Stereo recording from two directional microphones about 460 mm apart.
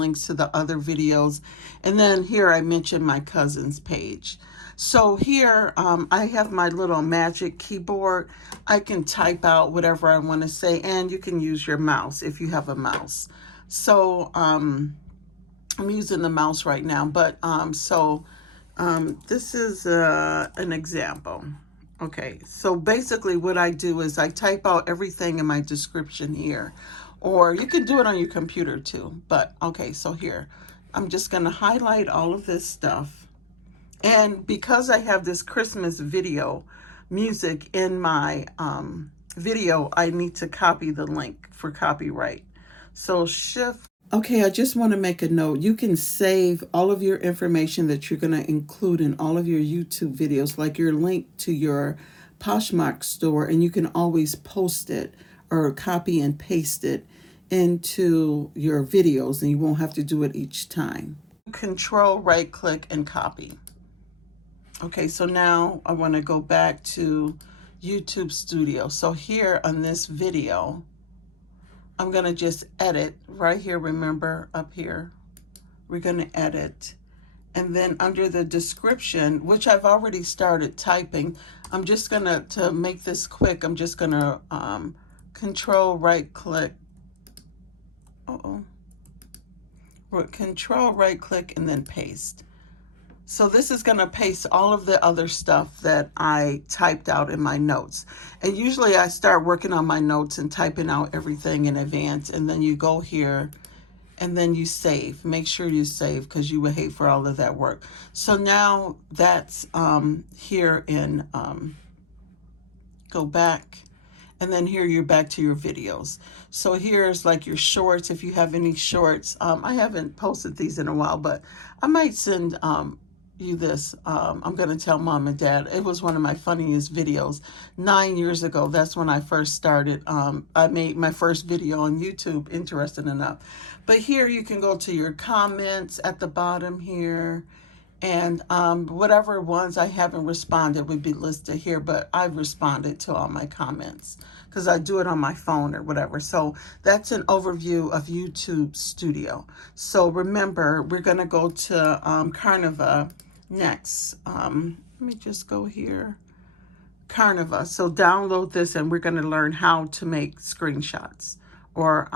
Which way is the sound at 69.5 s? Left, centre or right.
Centre.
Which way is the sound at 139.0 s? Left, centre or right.
Centre.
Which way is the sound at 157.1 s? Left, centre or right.
Centre.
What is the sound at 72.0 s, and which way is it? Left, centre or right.
A man's voice, centre.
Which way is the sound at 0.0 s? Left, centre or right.
Centre.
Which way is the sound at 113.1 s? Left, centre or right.
Centre.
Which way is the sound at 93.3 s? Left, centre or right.
Centre.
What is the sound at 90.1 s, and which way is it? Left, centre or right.
A man's voice, centre.